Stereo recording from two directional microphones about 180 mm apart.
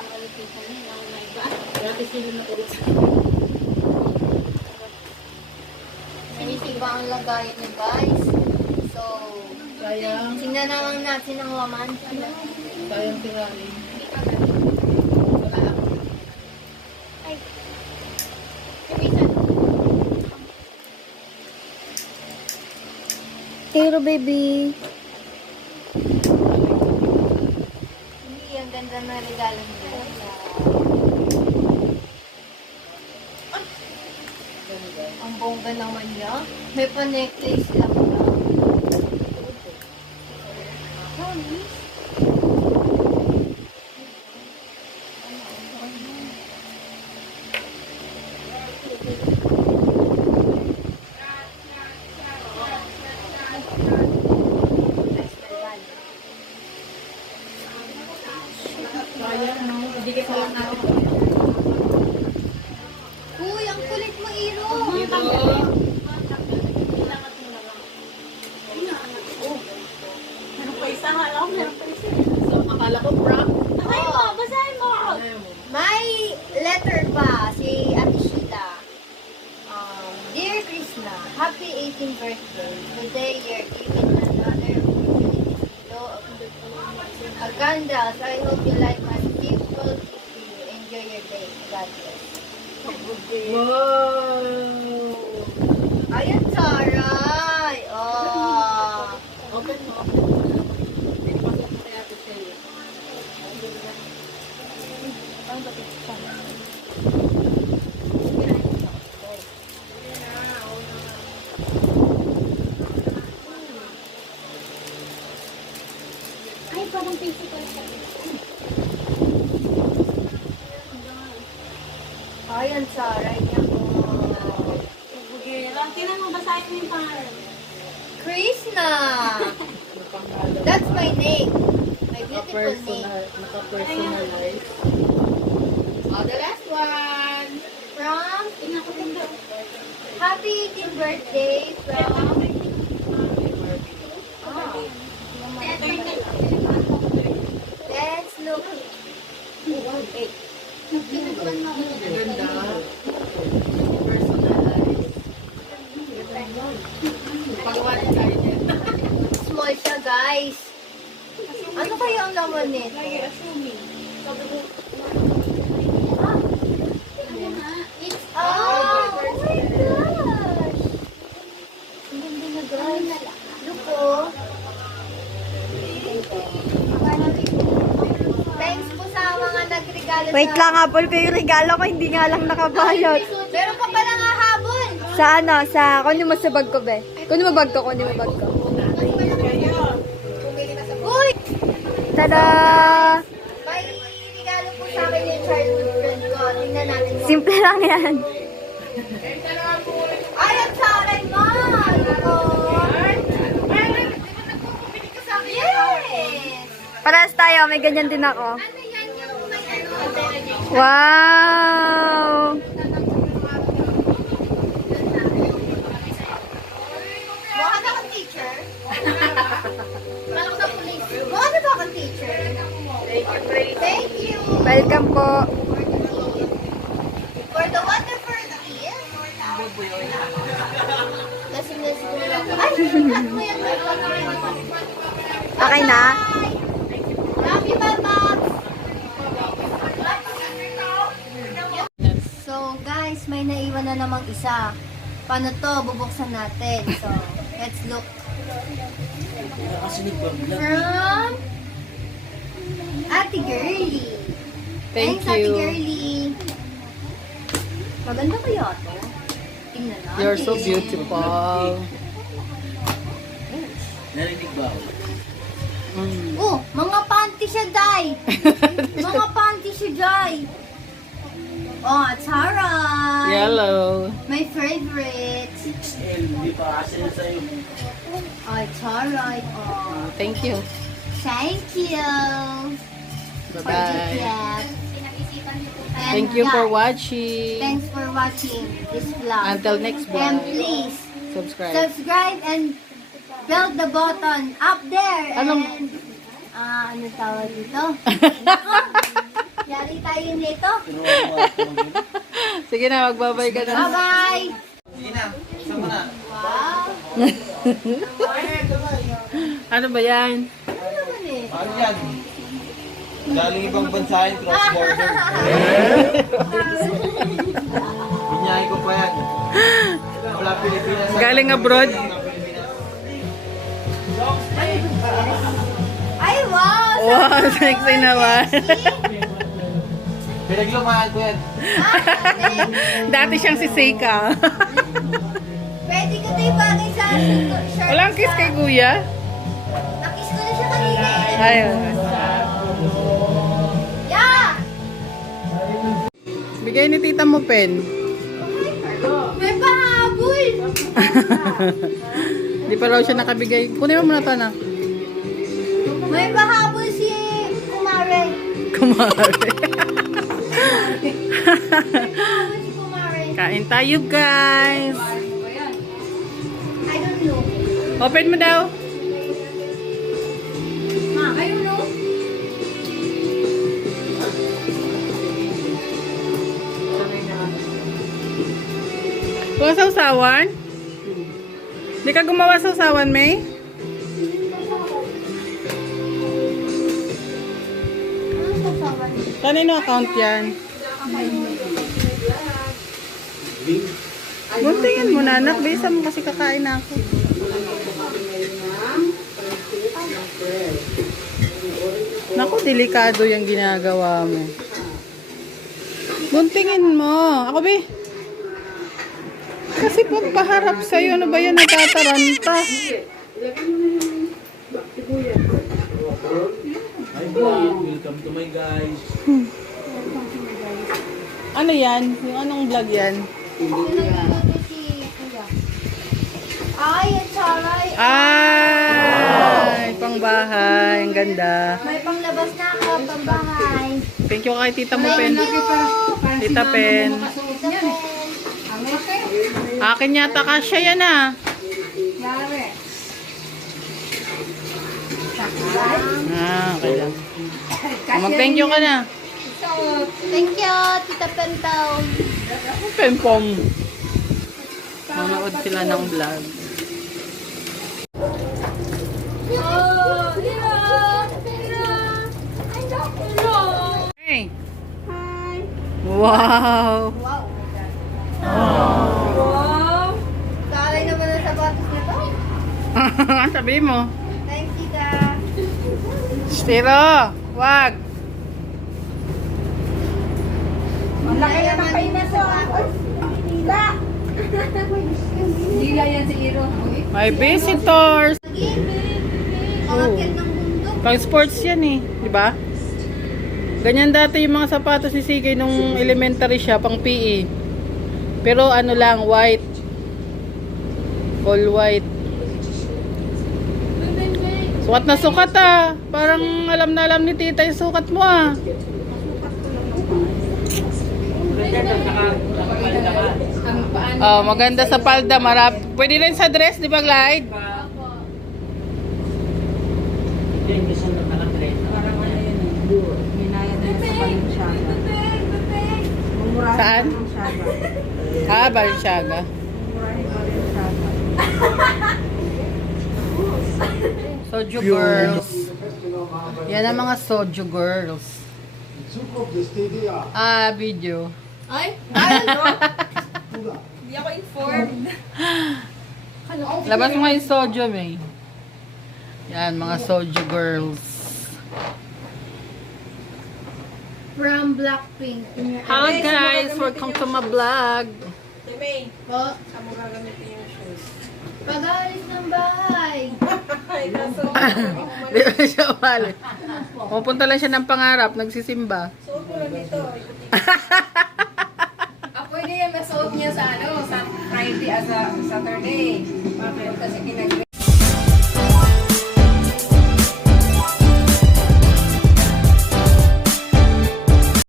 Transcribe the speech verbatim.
Grabe sila na ulit. Sinisig ba ang lagayan niyo guys? So, sayang. Tingnan na lang natin ang laman. Sayang tirahin. Wala ako. Ay. Tiro baby. Hindi, ang ganda na regalo niya. Ang bongga naman niya. May pa-necklace lang na. Hindi ka lang natin. Uy, ang kulit mo, Iro. Iro. Meron pa isa nga lang. Meron pa isa. So, akala ko prank. Basahin mo, basahin mo. May letter pa si Ate Sheila. Um, Dear Krishna, happy eighteenth birthday. Today you're giving another opportunity to blow up a candles. I hope you like my gift. Enjoy your day. God bless. Wow! Ayan, Saray! Oh! Open mo. Pinapasok mo kaya ito sa'yo. Ano ba ito siya? Ay, parang physical siya. Ayan, Saray niya po. Tinan mo, basahin mo yung pangalan. Krishna! That's my name. My beautiful name. Naka-personalize. Oh, the last one. From, happy eighteenth birthday from... Oh. Let's look. Eight. Ganda. Personalized. Pagwala tayo dyan. Small siya, guys. Ano kaya ang laman nito? It's oh, oh my gosh. Ang ganda na, guys. Look, oh. Thanks po sa mga nagregalo. Wait lang, habol ko yung regalo ko, hindi nga lang nakabalot. Pero pa pala nga habol. Sa ano, sa, kunin mo sa bag ko, be. Kunin mo bag ko, kunin mo bag ko. Uy! Tada! May regalo po sa akin yung childhood friend ko. Tingnan natin. Simple lang yan. Ay, ang saray mo! Ako! Yes! Paras tayo, may ganyan din ako. Ano yan yung may ano? Wow! Mukha na kang teacher? Mukha na ba kang teacher? Thank you! Welcome po! For the wonderful gift. Lasing-lasing ko lang. Ay! Ano mo yan? Okay na? Love you, Babs! So, guys, may naiwan na namang isa. Paano to? Bubuksan natin. So, let's look. From Ate Girly. Thank Thanks, you. Ate Girly. Maganda kaya ito? Tingnan natin. You're so beautiful. Narinig ba? Mm. Oh, mga panty siya, Day. Mga panty siya, Day. Oh, it's Haray. Yellow. My favorite. X L. Hindi pa kasi sa'yo. Oh, it's Haray. Oh. Thank you. Thank you. Bye-bye. Thank you for watching. Thanks for watching this vlog. Until next vlog. And please subscribe. Subscribe and Build the button up there. Anong? And, uh, anong tawag dito? Ako, yari tayo nito. Sige na, magbabay ka na. Bye-bye. Sige na, sama na. Wow. Ano ba yan? Ano naman eh? Ano yan? Galing ibang bansa yung cross-border. Pinyahin ko pa yan. Wala Pilipinas. Galing abroad? Ay, wow! Wow, sexy naman. Pinaglumaan ko yan. Dati siyang si Seika. Pwede ko ito ibagay sa shirt. Walang kiss kay Kuya? Nakiss ko na siya kanina eh. Ayun. Yeah! Bigay ni tita mo pen. May pahabol! Hindi pa raw siya nakabigay. Kunin mo muna ito na. May pahabol si Kumare. Kumare. Kain tayo guys. I don't know. Open mo daw. Ma, I don't know. Gumawa sausawan? Hindi ka gumawa sausawan, May? Ano sausawan? Kanino account yan? Buntingin mo na, anak. Bisa mo kasi kakain na ako. Naku, delikado yung ginagawa mo. Buntingin mo. Ako, Bi. Kasi pagpaharap sa'yo, ano ba yan? Natataranta. Hi, welcome to my guys. Hmm. Ano yan? Yung anong vlog yan? Ay, charay. Ay, pang bahay. Ang ganda. May panglabas na ako, pang bahay. Thank you kay Tita mo, Pen. Tita Pen. Tita Pen. Akin yata kasya yan ah. Ah, okay lang. Mag-thank you ka na. Thank you, Tita Pentaw. Penpong. Manood sila ng vlog. Oh, Lira! Lira! I love you! Hey! Hi! Wow! Wow! Oh. Wow! Talay naman ang sapatos na to. Ang sabi mo? Thanks, Tita. Stiro! Wag! Malaki naman kayo na sa Dila! Dila yan si Iro. May visitors! Pangakil ng bundok. Pang sports yan eh. Diba? Ganyan dati yung mga sapatos ni Sigay nung elementary siya, pang P E. Pero ano lang, white. All white. Sukat na sukat ah. Parang alam na alam ni tita yung sukat mo ah. Oh, maganda sa palda. Marap. Pwede rin sa dress, di ba, Clyde? Saan? Ah, Balenciaga. Soju girls. Yan ang mga Soju girls. Ah, video. Ay? Ay, no? Hindi ako informed. Labas mo nga yung Soju, May. Yan, mga Soju girls. From Blackpink. Hello guys, welcome to my vlog. May, po? Saan mo gagamitin yung shoes? Pag-alis ng bahay. Ay, kaso. Di ba siya umalis? Pupunta lang siya ng pangarap, nagsisimba. Suot mo lang dito. Ah, pwede yan, nasuot niya sa ano, sa Friday, as a Saturday. Bakit? Kasi kinag-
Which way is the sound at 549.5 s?
5° left (ahead or behind).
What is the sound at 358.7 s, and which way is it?
Music, 10° left (ahead or behind).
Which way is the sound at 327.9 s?
15° left (ahead or behind).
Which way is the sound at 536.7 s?
15° left (ahead or behind).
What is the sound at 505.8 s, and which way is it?
Speech, 30° right (ahead or behind).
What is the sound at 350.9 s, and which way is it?
A woman's voice, 15° left (ahead or behind).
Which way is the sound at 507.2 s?
5° left (ahead or behind).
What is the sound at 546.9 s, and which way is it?
Speech, centre (ahead or behind).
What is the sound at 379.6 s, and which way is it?
Speech, centre (ahead or behind).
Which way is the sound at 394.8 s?
10° left (ahead or behind).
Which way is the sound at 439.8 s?
5° left (ahead or behind).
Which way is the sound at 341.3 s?
5° left (ahead or behind).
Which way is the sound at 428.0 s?
5° left (ahead or behind).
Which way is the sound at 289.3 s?
Centre (ahead or behind).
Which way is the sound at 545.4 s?
Centre (ahead or behind).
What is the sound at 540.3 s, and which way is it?
Speech, 5° left (ahead or behind).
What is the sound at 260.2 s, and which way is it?
A child's voice, centre (ahead or behind).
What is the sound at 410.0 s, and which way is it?
Speech, 5° right (ahead or behind).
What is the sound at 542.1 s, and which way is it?
Chuckle, centre (ahead or behind).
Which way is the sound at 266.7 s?
5° left (ahead or behind).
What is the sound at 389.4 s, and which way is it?
A woman's voice, 35° left (ahead or behind).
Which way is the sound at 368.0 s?
10° left (ahead or behind).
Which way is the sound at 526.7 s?
20° right (ahead or behind).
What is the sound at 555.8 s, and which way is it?
Speech, 5° left (ahead or behind).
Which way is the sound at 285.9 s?
Centre (ahead or behind).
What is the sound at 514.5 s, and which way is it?
A woman's voice, 5° right (ahead or behind).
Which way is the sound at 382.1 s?
10° left (ahead or behind).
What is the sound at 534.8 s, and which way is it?
Speech, centre (ahead or behind).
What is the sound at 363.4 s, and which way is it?
Speech, 5° left (ahead or behind).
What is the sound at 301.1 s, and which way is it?
Speech, centre (ahead or behind).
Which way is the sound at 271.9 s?
Centre (ahead or behind).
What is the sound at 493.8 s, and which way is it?
A woman's voice, 10° left (ahead or behind).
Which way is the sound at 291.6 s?
5° left (ahead or behind).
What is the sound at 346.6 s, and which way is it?
A woman's voice, 20° left (ahead or behind).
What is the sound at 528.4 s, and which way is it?
A woman's voice, 15° right (ahead or behind).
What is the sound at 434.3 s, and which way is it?
A woman's voice, 5° left (ahead or behind).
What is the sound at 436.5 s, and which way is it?
Music, 10° left (ahead or behind).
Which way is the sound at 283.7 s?
Centre (ahead or behind).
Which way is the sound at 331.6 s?
10° left (ahead or behind).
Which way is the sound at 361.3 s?
10° left (ahead or behind).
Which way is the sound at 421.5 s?
30° left (ahead or behind).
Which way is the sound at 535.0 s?
15° left (ahead or behind).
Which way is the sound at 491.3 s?
10° left (ahead or behind).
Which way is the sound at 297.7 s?
5° right (ahead or behind).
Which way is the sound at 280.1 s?
Centre (ahead or behind).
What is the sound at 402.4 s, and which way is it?
Speech, 15° left (ahead or behind).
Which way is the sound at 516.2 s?
85° left.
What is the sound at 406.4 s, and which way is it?
Speech, 25° left (ahead or behind).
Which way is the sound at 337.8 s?
5° left (ahead or behind).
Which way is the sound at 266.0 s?
5° right (ahead or behind).